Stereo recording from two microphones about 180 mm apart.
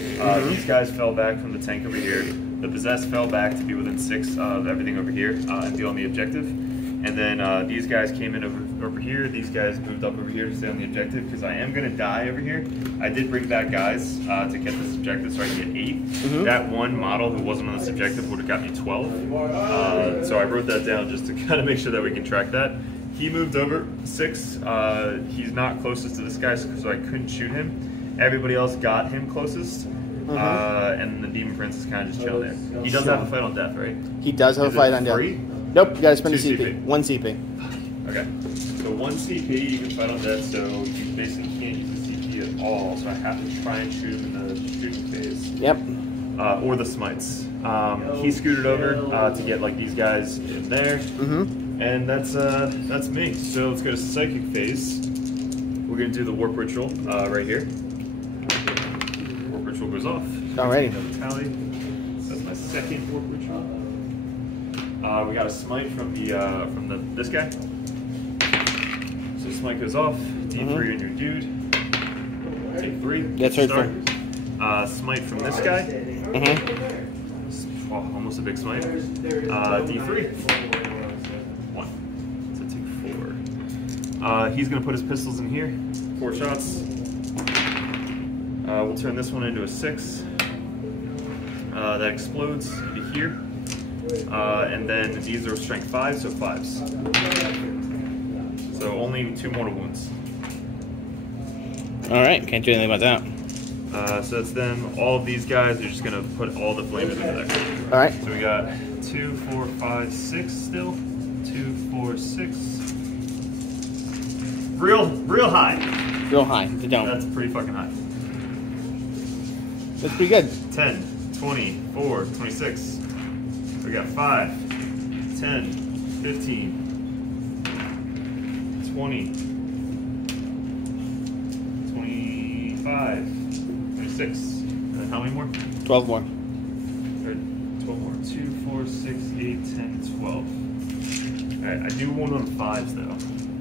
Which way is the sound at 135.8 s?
30° left (ahead or behind).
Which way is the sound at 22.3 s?
10° left (ahead or behind).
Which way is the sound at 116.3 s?
30° left (ahead or behind).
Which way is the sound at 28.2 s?
15° right (ahead or behind).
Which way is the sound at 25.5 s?
10° right (ahead or behind).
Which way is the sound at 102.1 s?
40° left (ahead or behind).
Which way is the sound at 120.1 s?
30° left (ahead or behind).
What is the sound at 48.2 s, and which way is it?
Speech, 15° right (ahead or behind).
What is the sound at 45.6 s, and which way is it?
Speech, 35° left (ahead or behind).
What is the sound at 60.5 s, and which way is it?
Speech, 15° left (ahead or behind).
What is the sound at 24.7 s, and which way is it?
Speech, 5° left (ahead or behind).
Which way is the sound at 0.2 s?
15° left (ahead or behind).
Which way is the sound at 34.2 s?
20° left (ahead or behind).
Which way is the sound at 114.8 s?
15° right (ahead or behind).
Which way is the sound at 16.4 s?
Centre (ahead or behind).